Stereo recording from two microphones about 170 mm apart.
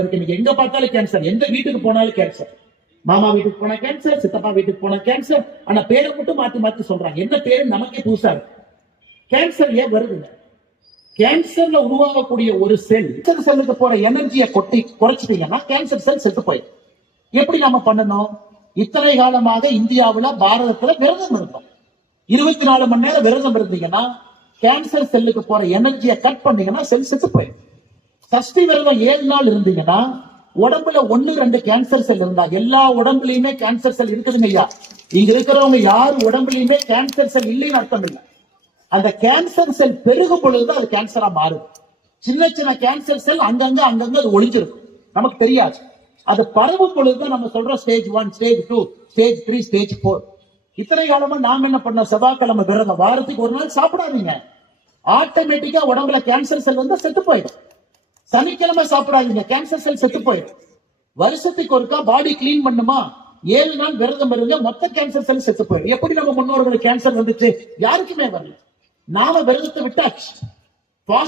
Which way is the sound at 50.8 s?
35° right (ahead or behind).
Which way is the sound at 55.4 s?
30° right (ahead or behind).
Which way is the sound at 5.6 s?
60° right (ahead or behind).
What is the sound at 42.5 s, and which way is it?
A man's voice, 30° right (ahead or behind).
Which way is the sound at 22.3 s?
30° right (ahead or behind).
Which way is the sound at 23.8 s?
30° right (ahead or behind).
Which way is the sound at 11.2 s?
50° right (ahead or behind).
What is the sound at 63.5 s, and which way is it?
A man's voice, 30° right (ahead or behind).